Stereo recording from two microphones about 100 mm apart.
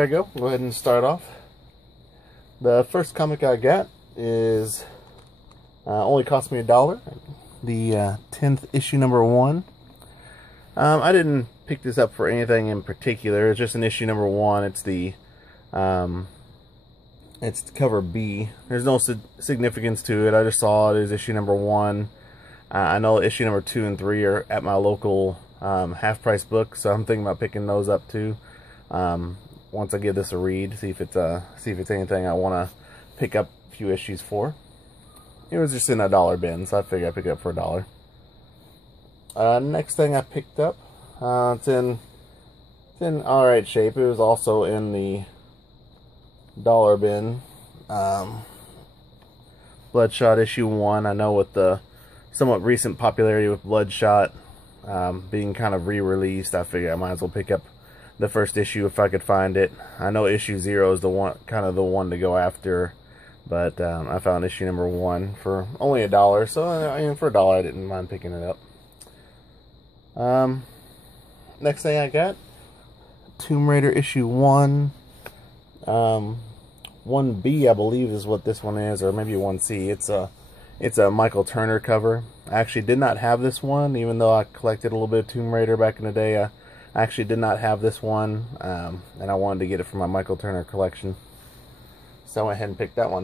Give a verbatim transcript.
There you go. Go ahead and start off. The first comic I got is uh, only cost me a dollar. The uh, tenth issue, number one. Um, I didn't pick this up for anything in particular. It's just an issue number one. It's the um, it's cover B. There's no significance to it. I just saw it as issue number one. Uh, I know issue number two and three are at my local um, half-price book, so I'm thinking about picking those up too. Um, once I give this a read, see if it's uh, see if it's anything I want to pick up a few issues for. It was just in a dollar bin, so I figured I'd pick it up for a dollar. Uh, next thing I picked up, uh, it's in it's in all right shape. It was also in the dollar bin. Um, Bloodshot issue one. I know with the somewhat recent popularity with Bloodshot um, being kind of re-released, I figured I might as well pick up the first issue if I could find it. I know issue zero is the one, kind of the one to go after, but um, I found issue number one for only a dollar. So I mean, for a dollar, I didn't mind picking it up. Um, next thing I got, Tomb Raider issue one. Um, one B, I believe, is what this one is, or maybe one C. It's a it's a Michael Turner cover. I actually did not have this one, even though I collected a little bit of Tomb Raider back in the day. I I actually did not have this one, um, and I wanted to get it for my Michael Turner collection. So I went ahead and picked that one.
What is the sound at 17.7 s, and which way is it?
Speech, 35° left (ahead or behind).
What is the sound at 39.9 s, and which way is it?
Speech, 65° left (ahead or behind).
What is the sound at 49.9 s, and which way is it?
Speech, 15° left (ahead or behind).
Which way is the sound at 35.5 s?
20° left (ahead or behind).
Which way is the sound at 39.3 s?
55° left (ahead or behind).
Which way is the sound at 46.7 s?
65° left (ahead or behind).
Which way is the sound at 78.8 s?
20° left (ahead or behind).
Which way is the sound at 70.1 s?
15° left (ahead or behind).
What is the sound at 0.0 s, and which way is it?
Speech, 5° left (ahead or behind).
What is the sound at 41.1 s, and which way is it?
Speech, 35° left (ahead or behind).